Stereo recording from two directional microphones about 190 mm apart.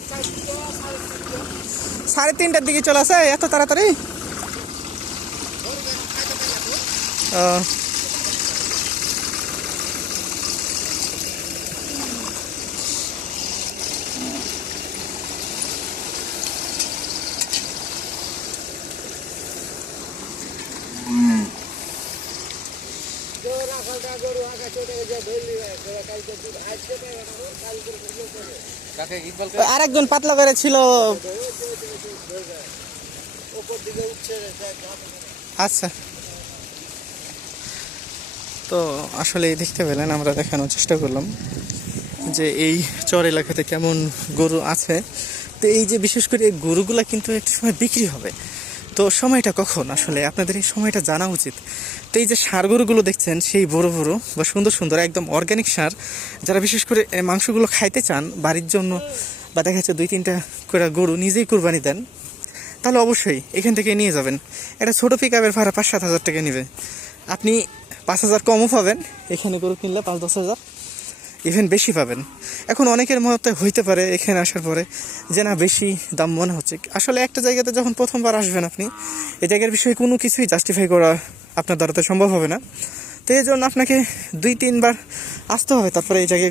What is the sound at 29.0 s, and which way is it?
Speech, 60° right (ahead or behind).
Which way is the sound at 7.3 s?
10° right (ahead or behind).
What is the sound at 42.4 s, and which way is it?
Speech, 10° right (ahead or behind).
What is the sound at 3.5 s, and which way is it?
Speech, 20° right (ahead or behind).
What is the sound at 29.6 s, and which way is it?
Speech, 25° right (ahead or behind).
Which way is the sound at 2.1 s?
15° right (ahead or behind).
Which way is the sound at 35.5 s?
5° right (ahead or behind).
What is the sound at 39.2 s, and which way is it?
Speech, 10° right (ahead or behind).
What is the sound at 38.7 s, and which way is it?
Speech, centre (ahead or behind).